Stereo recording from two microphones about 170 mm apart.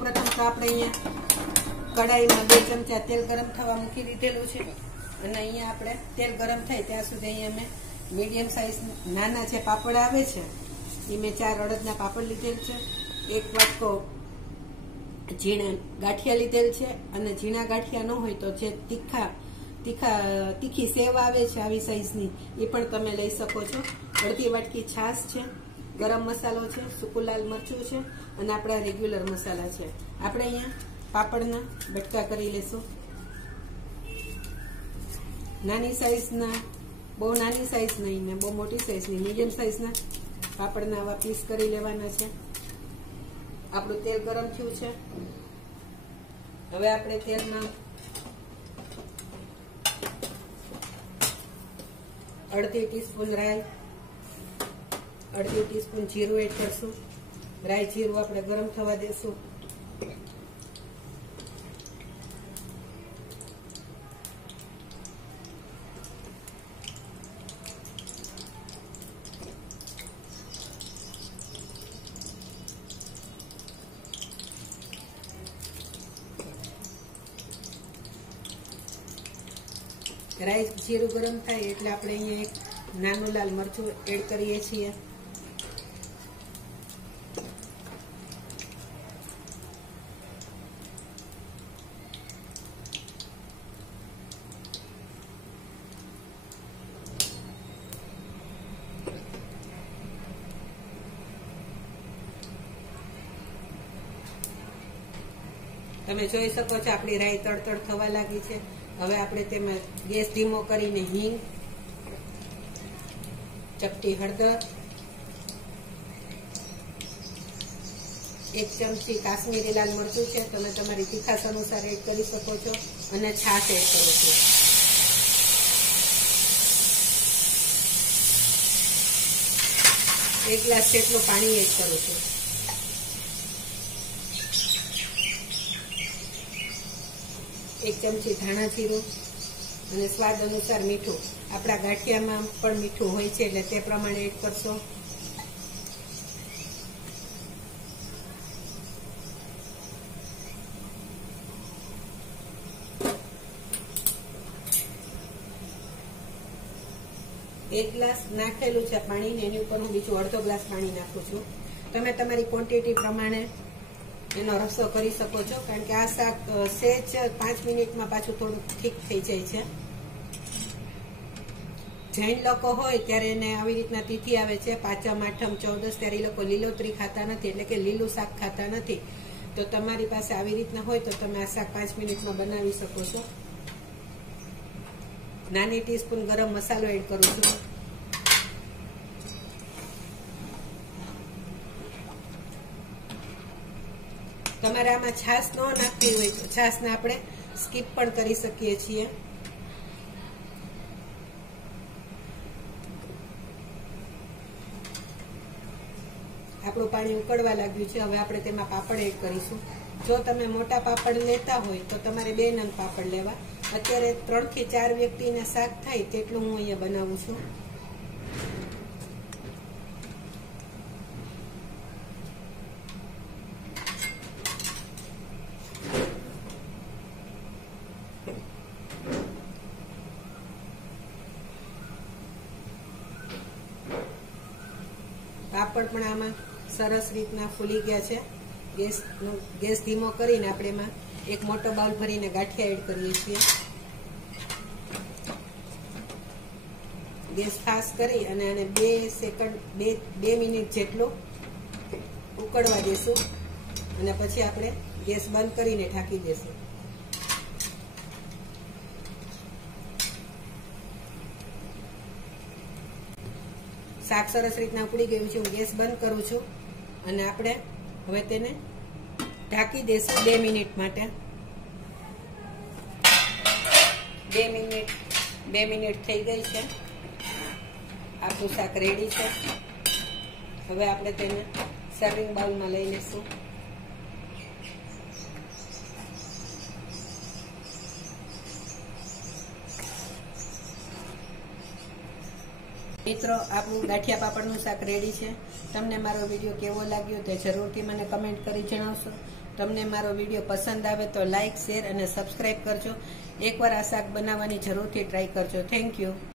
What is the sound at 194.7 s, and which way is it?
A woman's voice, 65° left (ahead or behind).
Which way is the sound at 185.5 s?
65° left (ahead or behind).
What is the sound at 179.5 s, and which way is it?
Speech, 65° left (ahead or behind).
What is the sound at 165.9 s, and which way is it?
Speech, 60° left (ahead or behind).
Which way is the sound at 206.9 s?
65° left (ahead or behind).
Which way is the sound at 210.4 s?
65° left (ahead or behind).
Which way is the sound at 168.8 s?
65° left (ahead or behind).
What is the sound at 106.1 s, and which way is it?
A woman's voice, 65° left (ahead or behind).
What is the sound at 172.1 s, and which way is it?
Speech, 65° left (ahead or behind).